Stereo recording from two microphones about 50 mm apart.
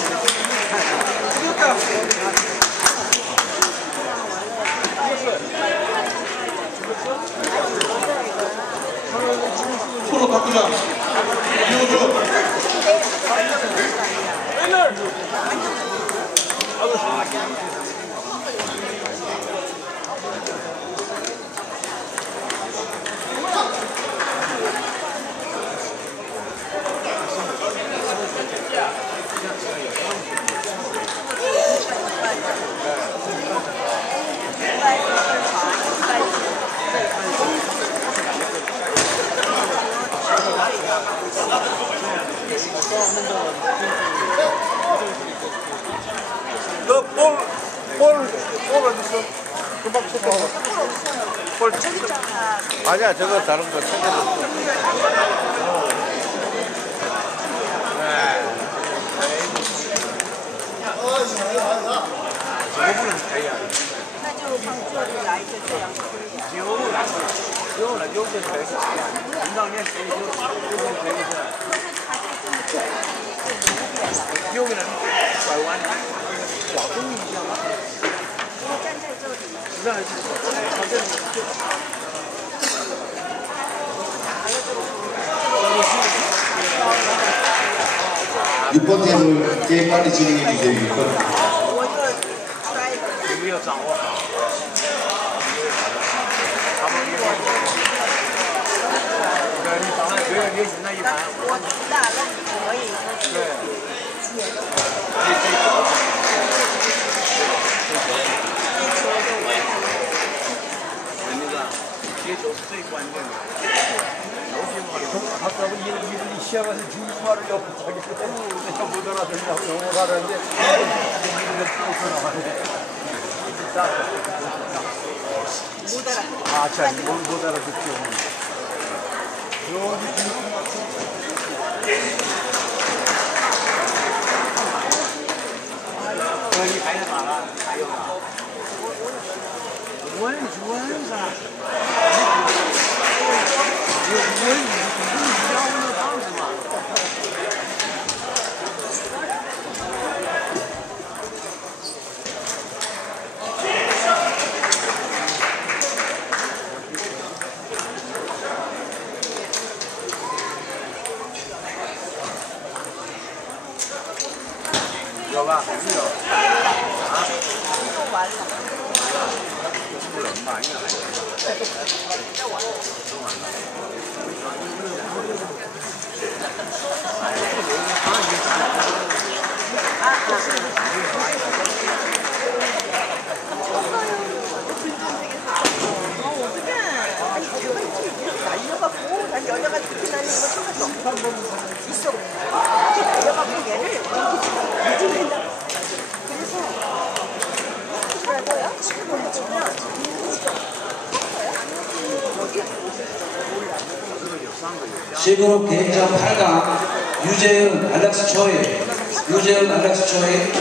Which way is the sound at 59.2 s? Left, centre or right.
Centre.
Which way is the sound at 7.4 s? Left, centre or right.
Centre.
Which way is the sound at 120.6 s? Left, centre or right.
Centre.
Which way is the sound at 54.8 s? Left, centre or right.
Centre.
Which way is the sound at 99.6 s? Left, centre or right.
Centre.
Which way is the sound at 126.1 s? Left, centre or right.
Centre.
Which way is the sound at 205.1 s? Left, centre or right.
Centre.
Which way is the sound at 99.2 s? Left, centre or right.
Centre.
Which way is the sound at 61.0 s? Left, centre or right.
Centre.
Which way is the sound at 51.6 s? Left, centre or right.
Centre.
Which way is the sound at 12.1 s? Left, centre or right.
Centre.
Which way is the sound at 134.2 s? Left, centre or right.
Left.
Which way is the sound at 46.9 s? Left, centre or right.
Right.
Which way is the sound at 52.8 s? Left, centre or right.
Right.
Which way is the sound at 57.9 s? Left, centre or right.
Centre.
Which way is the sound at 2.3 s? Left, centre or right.
Left.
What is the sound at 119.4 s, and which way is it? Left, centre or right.
Speech, centre.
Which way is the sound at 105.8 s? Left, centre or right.
Left.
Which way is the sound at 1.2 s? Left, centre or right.
Left.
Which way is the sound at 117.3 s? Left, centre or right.
Right.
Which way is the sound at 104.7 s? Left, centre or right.
Centre.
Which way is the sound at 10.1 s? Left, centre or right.
Centre.